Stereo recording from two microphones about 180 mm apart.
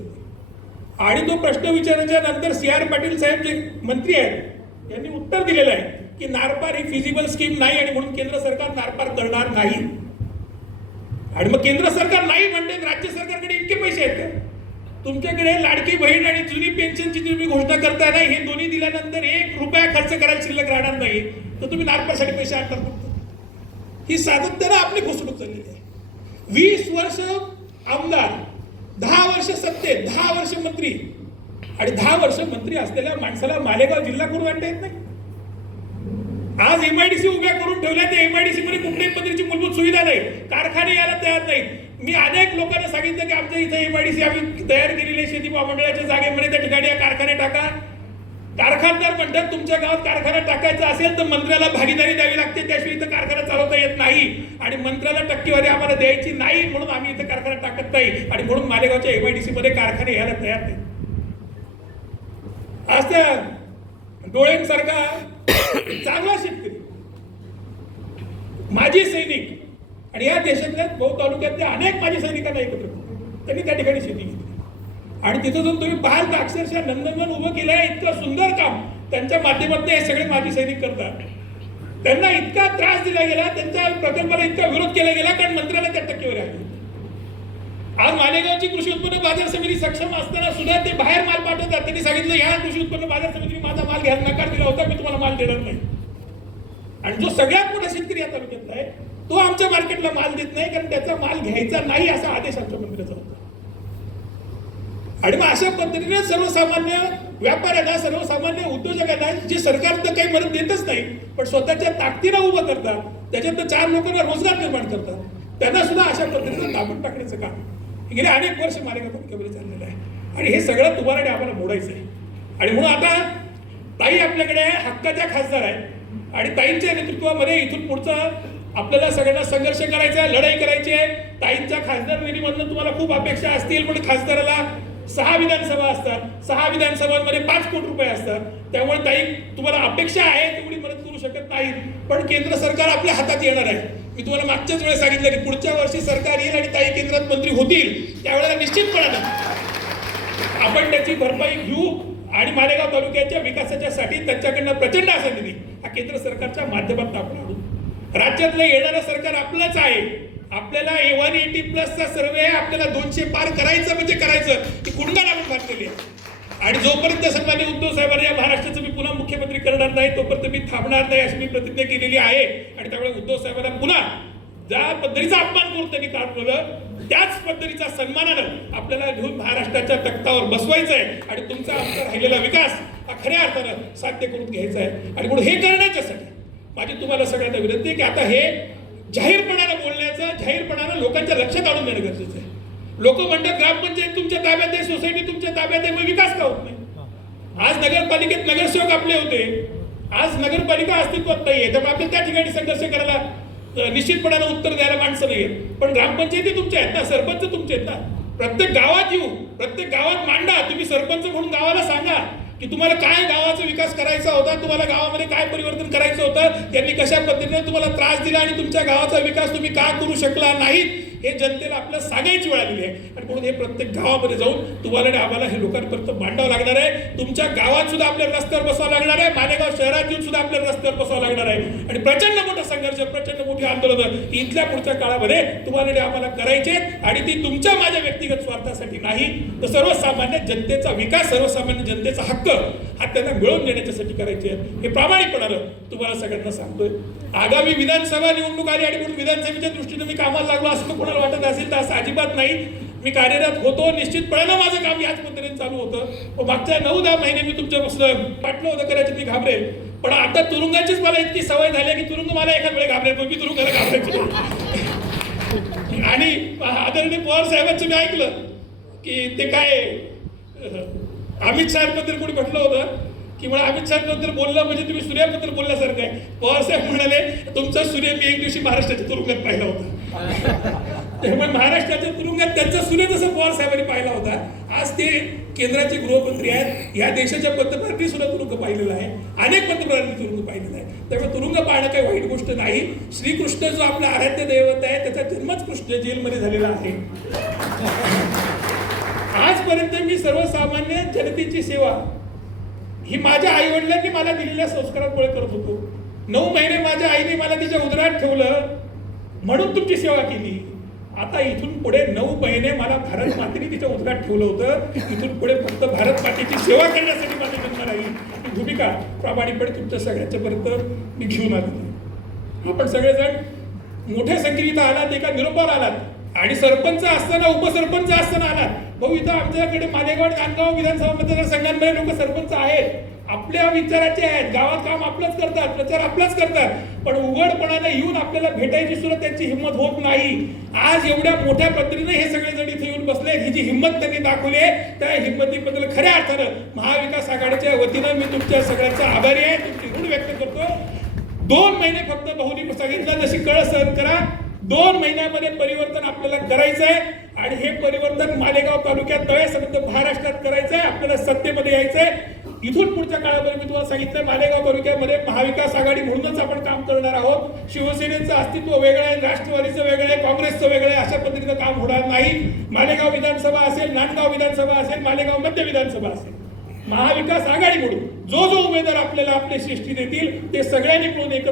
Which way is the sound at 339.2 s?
90° right.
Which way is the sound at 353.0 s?
90° right.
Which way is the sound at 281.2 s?
80° right.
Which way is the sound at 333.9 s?
90° right.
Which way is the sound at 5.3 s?
35° right (ahead or behind).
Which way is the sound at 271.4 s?
70° right (ahead or behind).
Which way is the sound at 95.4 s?
65° right (ahead or behind).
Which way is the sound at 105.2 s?
70° right (ahead or behind).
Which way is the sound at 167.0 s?
70° right (ahead or behind).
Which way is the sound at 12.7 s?
70° right (ahead or behind).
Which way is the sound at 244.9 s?
65° right (ahead or behind).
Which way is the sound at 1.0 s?
70° right (ahead or behind).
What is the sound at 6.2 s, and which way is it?
A man's voice, 70° right (ahead or behind).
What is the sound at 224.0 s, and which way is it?
A man's voice, 70° right (ahead or behind).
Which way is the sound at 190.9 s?
70° right (ahead or behind).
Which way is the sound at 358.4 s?
90° right.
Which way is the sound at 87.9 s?
70° right (ahead or behind).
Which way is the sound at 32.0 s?
70° right (ahead or behind).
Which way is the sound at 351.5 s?
90° right.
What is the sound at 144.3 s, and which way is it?
A woman's voice, 70° right (ahead or behind).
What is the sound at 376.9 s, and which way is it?
A man's voice, 90° right.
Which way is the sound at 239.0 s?
70° right (ahead or behind).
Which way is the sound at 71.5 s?
70° right (ahead or behind).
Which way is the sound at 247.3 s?
70° right (ahead or behind).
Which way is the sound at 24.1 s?
75° right (ahead or behind).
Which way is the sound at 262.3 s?
70° right (ahead or behind).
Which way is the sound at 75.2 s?
70° right (ahead or behind).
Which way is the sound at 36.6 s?
70° right (ahead or behind).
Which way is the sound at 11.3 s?
70° right (ahead or behind).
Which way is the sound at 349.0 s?
90° right.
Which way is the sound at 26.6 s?
75° right (ahead or behind).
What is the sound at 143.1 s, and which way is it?
Chuckle, 70° right (ahead or behind).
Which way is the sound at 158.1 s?
70° right (ahead or behind).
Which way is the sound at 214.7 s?
70° right (ahead or behind).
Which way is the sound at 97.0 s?
70° right (ahead or behind).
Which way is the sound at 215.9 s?
70° right (ahead or behind).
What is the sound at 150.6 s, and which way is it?
A woman's voice, 70° right (ahead or behind).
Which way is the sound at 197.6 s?
70° right (ahead or behind).